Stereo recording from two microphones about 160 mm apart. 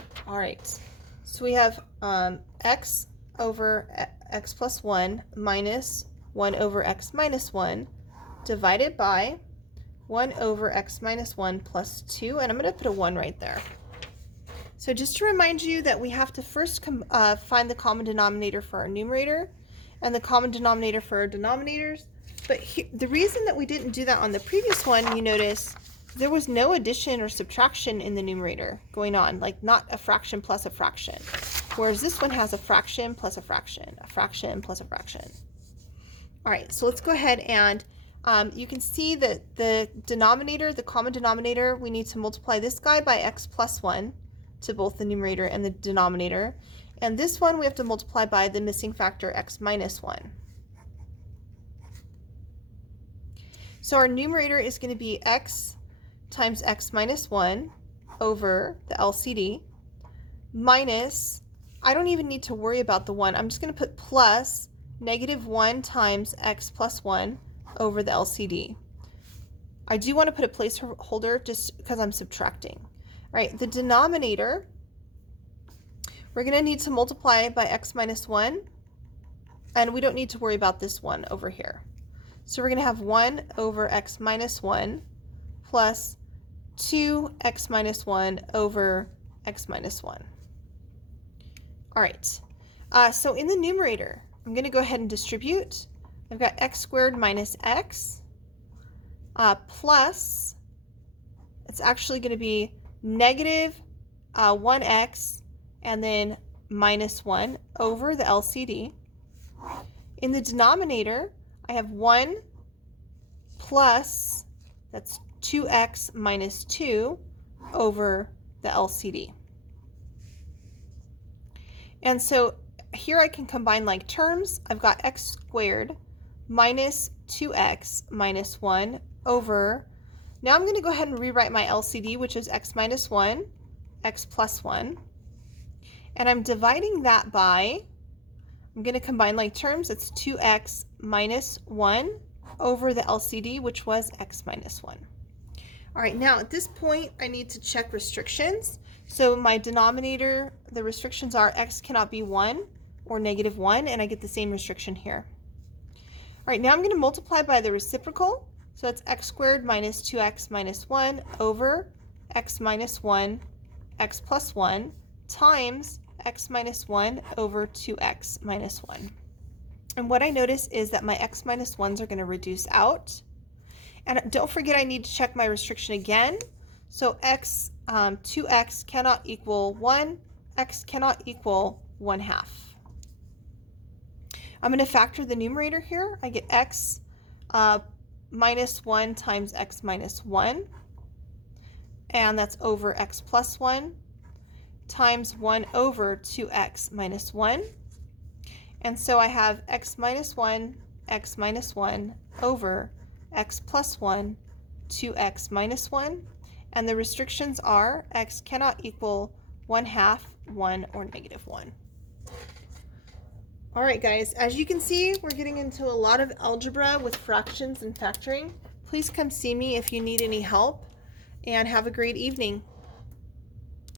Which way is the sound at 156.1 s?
40° left (ahead or behind).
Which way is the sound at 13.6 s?
45° left (ahead or behind).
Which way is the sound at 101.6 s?
40° left (ahead or behind).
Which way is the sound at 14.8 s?
50° left (ahead or behind).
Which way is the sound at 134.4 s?
35° left (ahead or behind).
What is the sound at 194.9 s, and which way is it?
A woman's voice, 40° left (ahead or behind).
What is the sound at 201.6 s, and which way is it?
A woman's voice, 40° left (ahead or behind).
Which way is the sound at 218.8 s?
40° left (ahead or behind).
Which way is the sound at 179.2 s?
40° left (ahead or behind).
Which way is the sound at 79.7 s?
30° left (ahead or behind).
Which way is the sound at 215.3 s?
70° left (ahead or behind).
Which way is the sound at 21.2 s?
65° left (ahead or behind).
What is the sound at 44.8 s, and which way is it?
A woman's voice, 30° left (ahead or behind).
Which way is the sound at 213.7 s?
55° left (ahead or behind).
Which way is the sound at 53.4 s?
35° left (ahead or behind).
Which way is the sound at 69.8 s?
35° left (ahead or behind).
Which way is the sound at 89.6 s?
35° left (ahead or behind).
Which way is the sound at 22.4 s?
65° left (ahead or behind).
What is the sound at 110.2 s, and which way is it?
A woman's voice, 40° left (ahead or behind).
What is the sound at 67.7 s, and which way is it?
A woman's voice, 30° left (ahead or behind).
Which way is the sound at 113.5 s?
35° left (ahead or behind).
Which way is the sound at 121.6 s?
40° left (ahead or behind).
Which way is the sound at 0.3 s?
40° left (ahead or behind).